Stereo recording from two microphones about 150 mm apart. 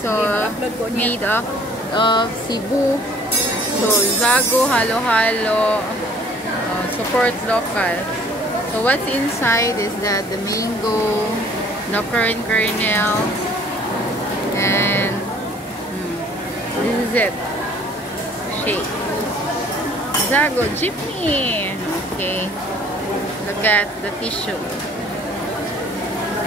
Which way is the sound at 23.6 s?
10° left (ahead or behind).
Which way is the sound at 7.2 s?
10° left (ahead or behind).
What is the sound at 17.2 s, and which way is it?
Speech, 10° left (ahead or behind).